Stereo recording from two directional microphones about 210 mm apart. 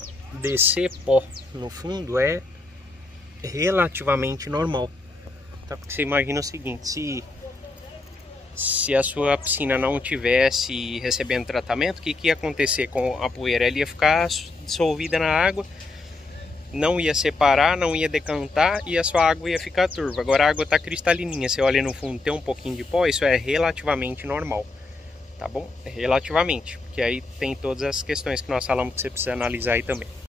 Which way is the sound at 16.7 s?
5° right (ahead or behind).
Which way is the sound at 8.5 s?
5° right (ahead or behind).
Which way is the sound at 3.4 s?
15° right (ahead or behind).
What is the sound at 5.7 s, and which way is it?
Speech, 10° right (ahead or behind).